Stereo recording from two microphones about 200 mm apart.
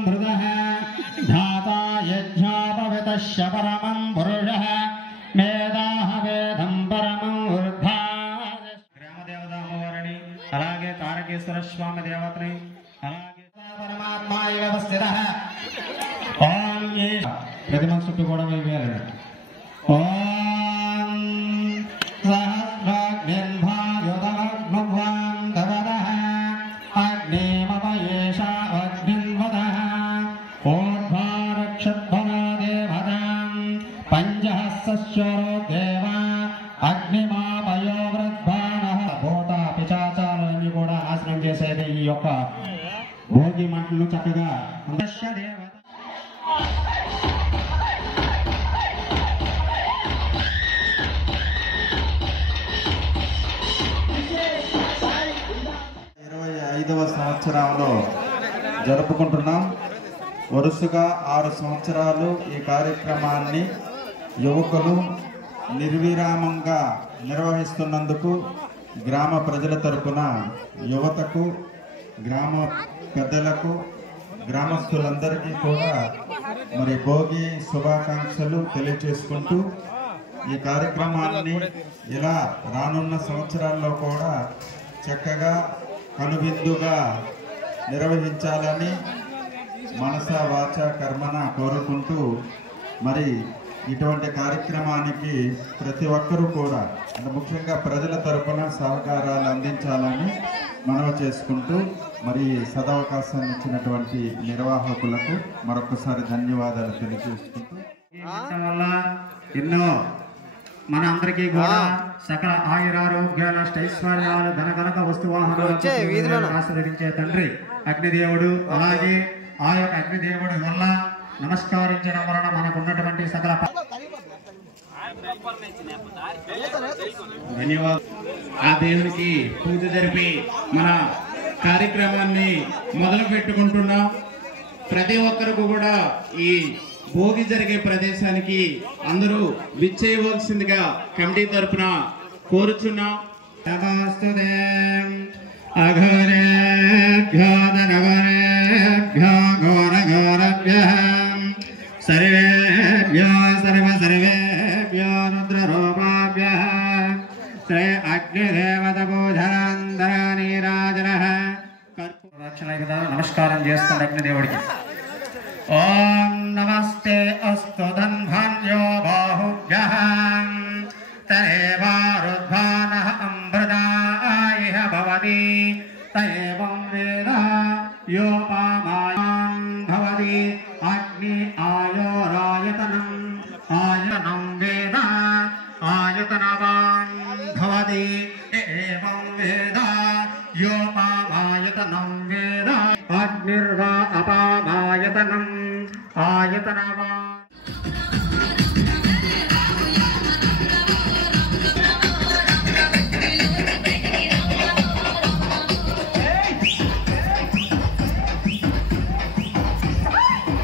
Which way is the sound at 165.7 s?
10° right (ahead or behind).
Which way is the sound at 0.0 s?
50° left (ahead or behind).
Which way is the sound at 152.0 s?
45° right (ahead or behind).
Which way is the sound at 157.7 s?
Centre (ahead or behind).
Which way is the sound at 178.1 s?
15° right (ahead or behind).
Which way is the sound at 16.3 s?
15° left (ahead or behind).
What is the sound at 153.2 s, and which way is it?
Mantra, 60° right (ahead or behind).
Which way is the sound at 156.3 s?
10° right (ahead or behind).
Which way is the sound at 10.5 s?
5° right (ahead or behind).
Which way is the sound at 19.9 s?
20° left (ahead or behind).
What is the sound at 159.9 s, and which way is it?
Mantra, centre (ahead or behind).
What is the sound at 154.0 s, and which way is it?
Carnatic music, 40° right (ahead or behind).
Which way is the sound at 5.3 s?
5° left (ahead or behind).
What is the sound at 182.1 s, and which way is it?
Mantra, 35° left (ahead or behind).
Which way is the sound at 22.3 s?
25° left (ahead or behind).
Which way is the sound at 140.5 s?
20° right (ahead or behind).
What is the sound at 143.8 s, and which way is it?
Mantra, 45° right (ahead or behind).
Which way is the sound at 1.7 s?
15° left (ahead or behind).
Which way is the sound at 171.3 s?
15° right (ahead or behind).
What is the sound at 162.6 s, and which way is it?
Speech, 10° right (ahead or behind).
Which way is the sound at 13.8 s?
15° left (ahead or behind).